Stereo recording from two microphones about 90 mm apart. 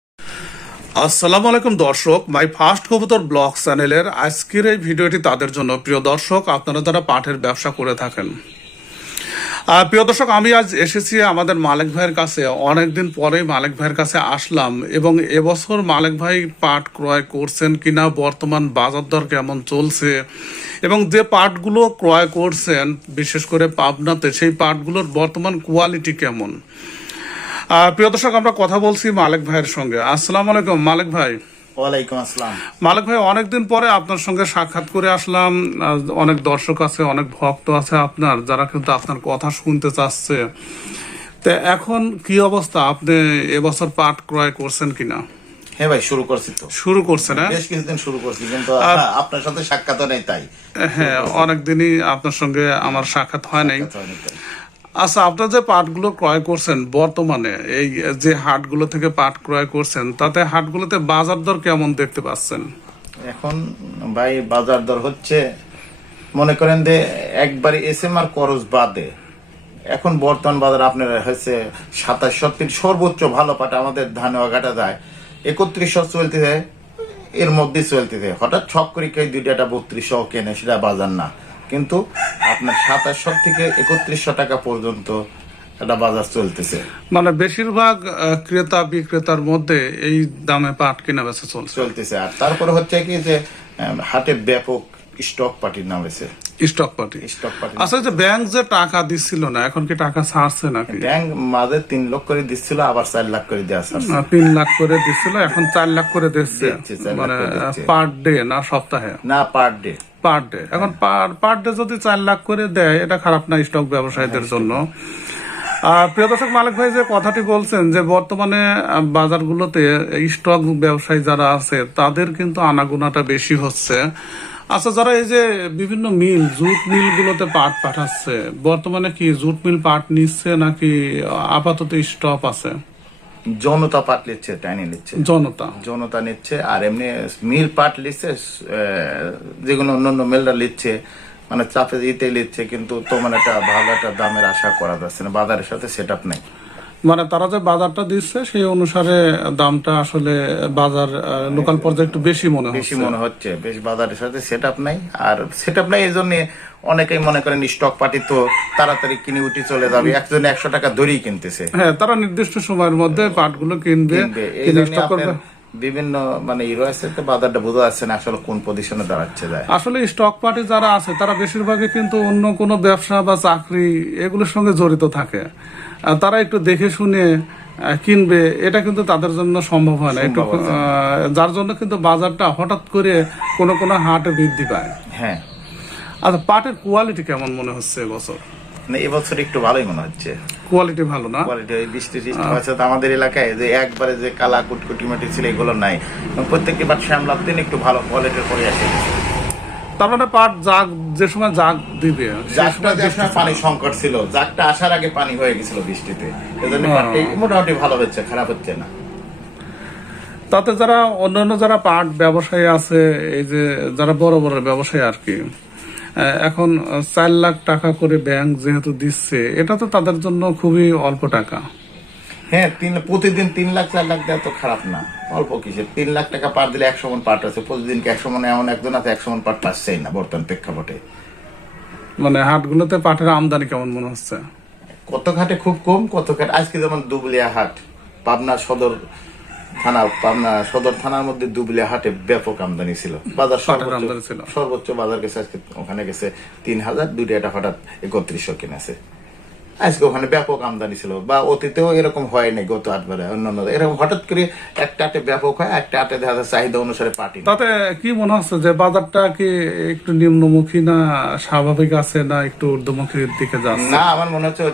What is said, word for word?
আসসালামু আলাইকুম দর্শক, মাই ফার্স্ট কবুতর ব্লগ চ্যানেলের আজকের এই ভিডিওটি তাদের জন্য। প্রিয় দর্শক, আপনারা যারা পাঠের ব্যবসা করে থাকেন, প্রিয় দর্শক, আমি আজ এসেছি আমাদের মালিক ভাইয়ের কাছে। অনেকদিন পরে মালিক ভাইয়ের কাছে আসলাম এবং এবছর মালিক ভাই পাট ক্রয় করছেন কিনা, বর্তমান বাজার দর কেমন চলছে এবং যে পাটগুলো ক্রয় করছেন বিশেষ করে পাবনাতে, সেই পাটগুলোর বর্তমান কোয়ালিটি কেমন। প্রিয় দর্শক, আমরা কথা বলছি মালিক ভাইয়ের সঙ্গে। আসসালামু আলাইকুম মালিক ভাই। ওয়ালাইকুম আসসালাম। মালিক ভাই, অনেকদিন পরে আপনার সঙ্গে সাক্ষাৎ করে আসলাম। অনেক দর্শক আছে, অনেক ভক্ত আছে আপনার, যারা কিন্তু আপনার কথা শুনতে চাচ্ছে। তো এখন কি অবস্থা, আপনি এবছর পাট ক্রয় করছেন কিনা? হ্যাঁ ভাই, শুরু করছি তো। শুরু করছেন? বেশ কিছুদিন শুরু করছি, কিন্তু আপনার সাথে সাক্ষাৎ নেই তাই। হ্যাঁ, অনেকদিনই আপনার সঙ্গে আমার সাক্ষাৎ হয় নাই। আচ্ছা, আপনার যে পাটগুলো ক্রয় করছেন বর্তমানে, এই যে হাটগুলো থেকে পাট ক্রয় করছেন, তাতে হাটগুলোতে বাজার দর কেমন দেখতে পাচ্ছেন? এখন ভাই বাজার দর হচ্ছে, মনে করেন যে একবারে এস এম আর খরচ বাদে এখন বর্তমান বাজার আপনার হচ্ছে সাতাশ সত্তর, সর্বোচ্চ ভালো পাট আমাদের ধানওয়াঘাটা যায় একত্রিশশো চলতেছে, এর মধ্যে চলতেছে। হঠাৎ ছক করে দুইটা বত্রিশশো কেনে, সেটা বাজার না, কিন্তু আপনার সাতাশশো থেকে একত্রিশশো টাকা পর্যন্ত একটা বাজার চলতেছে। মানে বেশিরভাগ ক্রেতা বিক্রেতার মধ্যে এই দামে পাট কিনা বেচা চলতেছে। আর তারপরে হচ্ছে কি যে হাটে ব্যাপক স্টক পার্টির নামেছে। স্টক পার্টি স্টক পার্টি আচ্ছা, যে ব্যাংক যে টাকা দিচ্ছিল না, এখন কি টাকা ছাড়ছে নাকি? ব্যাংক মাঝে তিন লাখ করে দিচ্ছিল, আবার চার লাখ করে দেওয়া ছাড়ছে। তিন লাখ করে দিচ্ছিল, এখন চার লাখ করে দিচ্ছে। মানে পার ডে না সপ্তাহে? না, পার ডে। Per day. এখন পার ডে যদি চার লাখ করে দেয়, এটা খারাপ না স্টক ব্যবসায়ীদের জন্য। প্রিয় দর্শক, মালিক ভাই যে কথাটি বলছেন যে বর্তমানে বাজারগুলোতে স্টক ব্যবসায়ী যারা আছে তাদের কিন্তু আনাগোনাটা বেশি হচ্ছে। আচ্ছা, যারা এই যে বিভিন্ন মিল, জুট মিল গুলোতে পাট পাঠাচ্ছে, বর্তমানে কি জুট মিল পাট নিচ্ছে নাকি আপাতত স্টপ আছে? জনতা পাট নিচ্ছে, টাইনি নিচ্ছে, জনতা জনতা নিচ্ছে। আর এমনি মিল পাট নিচ্ছে, যেগুলো অন্যান্য মিলরা নিচ্ছে, মানে চাপে দিতে নিচ্ছে, কিন্তু তো মানে একটা ভালো একটা দামের আশা করা যাচ্ছে না, বাজারের সাথে সেট আপ নেই। মানে তারা যে বাজারটা দিচ্ছে সেই অনুসারে দামটা আসলে বাজার লোকাল পর্যায়ে একটু বেশি মনে হচ্ছে বেশি মনে হচ্ছে বেশ বাজারের সাথে সেট আপ নাই। আর সেট আপ নাই, এই জন্য অনেকেই মনে করেন স্টক পার্টি তো তাড়াতাড়ি কিনে উঠে চলে যাবে, একজন একশো টাকা ধরেই কিনতেছে। হ্যাঁ, তারা নির্দিষ্ট সময়ের মধ্যে পাটগুলো কিনবে। বিভিন্ন মানে হিরো আছে, তো বাজারটা বোঝা যাচ্ছে না আসলে কোন পজিশনে দাঁড়াচ্ছে যায়। আসলে স্টক পার্টি যারা আছে তারা বেশিরভাগই কিন্তু অন্য কোনো ব্যবসা বা চাকরি এগুলোর সঙ্গে জড়িত থাকে। তারা একটু দেখে শুনে কিনবে, এটা কিন্তু তাদের জন্য সম্ভব হয় না, একটু যার জন্য কিন্তু বাজারটা হঠাৎ করে কোনো কোনো হাটে বৃদ্ধি পায়। হ্যাঁ। আচ্ছা, পাটের কোয়ালিটি কেমন মনে হচ্ছে এবছর? এবছর একটু ভালোই মনে হচ্ছে। কোয়ালিটি ভালো না? কোয়ালিটি বৃষ্টি টিষ্টি হচ্ছে তো আমাদের এলাকায়, যে একবারে যে কালা কুটকুটি মাটি ছিল এগুলো নাই, প্রত্যেকটি পাট শ্যামলার দিন একটু ভালো কোয়ালিটির পরে আসে। তার মানে পাট জাগ যে সময় জাগ দিবে, জাগটা যে সময় পানি সংকট ছিল, জাগটা আসার আগে পানি হয়ে গেছিল বৃষ্টিতে, এজন্য পাটটা মোটামুটি ভালো হচ্ছে, খারাপ হচ্ছে না। তাতে যারা অন্যান্য যারা পাট ব্যবসায়ী আছে, এই যে যারা বড় বড় ব্যবসায়ী আর কি, এখন চার লাখ টাকা করে ব্যাংক যেহেতু দিচ্ছে, এটা তো তাদের জন্য খুবই অল্প টাকা। হ্যাঁ, তিন প্রতিদিন তিন লাখ চার লাখ দেওয়া তো খারাপ না, অল্প কিসে। তিন লাখ টাকা পার দিলে একশো মন পাট আছে প্রতিদিন, একশো মনে এমন একজন আছে একশো মন পাট পাচ্ছেই না বর্তমান প্রেক্ষাপটে। মানে হাটগুলোতে পাটের আমদানি কেমন মনে হচ্ছে? কত ঘাটে খুব কম, কত ঘাটে আজকে যেমন দুবলিয়া হাট, পাবনা সদর থানা, পাবনা সদর থানার মধ্যে দুবলিয়া হাটে ব্যাপক আমদানি ছিল, বাজার সর্বোচ্চ বাজার গেছে আজকে, ওখানে গেছে তিন হাজার, দুইটা এটা হঠাৎ একত্রিশশো কিনেছে। আজকে ওখানে ব্যাপক আমদানি ছিল, বা অতীতেও এরকম হয় নাই, গত আটবারে অন্যান্য এরকম হঠাৎ করে একটা আটে ব্যাপক হয়, একটা আটে দেখা যায় চাহিদা অনুসারে পাটি। তাতে কি মনে হচ্ছে যে বাজারটা কি একটু নিম্নমুখী না স্বাভাবিক আছে, না একটু ঊর্ধ্বমুখীর দিকে যাচ্ছে? না, আমার মনে হচ্ছে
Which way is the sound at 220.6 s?
20° right (ahead or behind).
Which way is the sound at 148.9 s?
70° right (ahead or behind).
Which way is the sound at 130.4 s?
55° right (ahead or behind).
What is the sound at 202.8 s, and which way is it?
Speech, 45° right (ahead or behind).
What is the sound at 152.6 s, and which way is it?
Speech, 20° right (ahead or behind).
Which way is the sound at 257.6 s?
15° right (ahead or behind).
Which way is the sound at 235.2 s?
15° right (ahead or behind).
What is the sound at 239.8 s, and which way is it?
Speech, 25° right (ahead or behind).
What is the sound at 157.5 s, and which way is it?
Speech, 25° right (ahead or behind).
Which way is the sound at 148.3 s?
35° right (ahead or behind).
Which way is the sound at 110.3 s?
20° right (ahead or behind).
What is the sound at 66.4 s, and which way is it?
Speech, 30° right (ahead or behind).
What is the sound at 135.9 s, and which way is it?
Speech, 20° right (ahead or behind).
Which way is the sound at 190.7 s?
5° right (ahead or behind).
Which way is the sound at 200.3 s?
20° right (ahead or behind).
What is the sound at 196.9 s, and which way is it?
Speech, 20° left (ahead or behind).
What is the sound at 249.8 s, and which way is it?
A man's voice, 25° right (ahead or behind).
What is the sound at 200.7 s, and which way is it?
A man's voice, 10° right (ahead or behind).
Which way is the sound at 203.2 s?
25° right (ahead or behind).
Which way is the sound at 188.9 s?
20° left (ahead or behind).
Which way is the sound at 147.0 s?
65° right (ahead or behind).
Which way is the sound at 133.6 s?
25° right (ahead or behind).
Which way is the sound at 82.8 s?
25° right (ahead or behind).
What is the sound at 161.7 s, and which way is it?
Speech, 20° right (ahead or behind).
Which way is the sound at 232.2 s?
15° right (ahead or behind).